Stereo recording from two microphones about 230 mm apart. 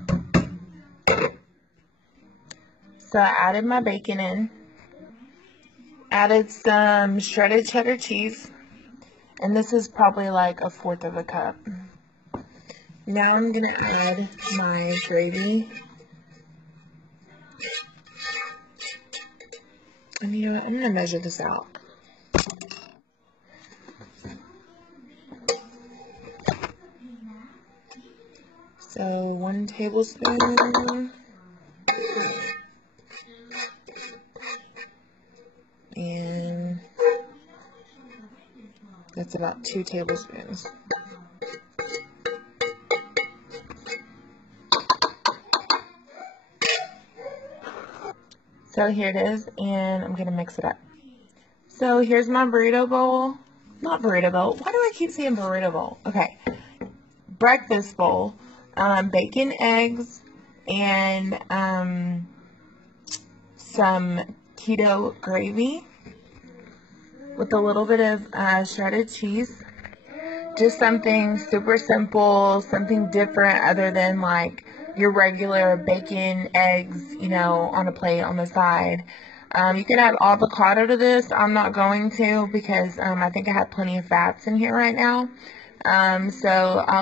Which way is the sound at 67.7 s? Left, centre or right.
Centre.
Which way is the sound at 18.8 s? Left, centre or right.
Centre.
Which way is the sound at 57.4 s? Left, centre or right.
Centre.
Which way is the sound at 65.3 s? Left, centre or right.
Centre.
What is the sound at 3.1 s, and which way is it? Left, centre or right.
Speech, centre.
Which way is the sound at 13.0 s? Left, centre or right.
Right.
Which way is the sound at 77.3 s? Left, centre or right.
Centre.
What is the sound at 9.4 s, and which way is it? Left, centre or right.
Speech, centre.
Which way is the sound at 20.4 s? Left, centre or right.
Right.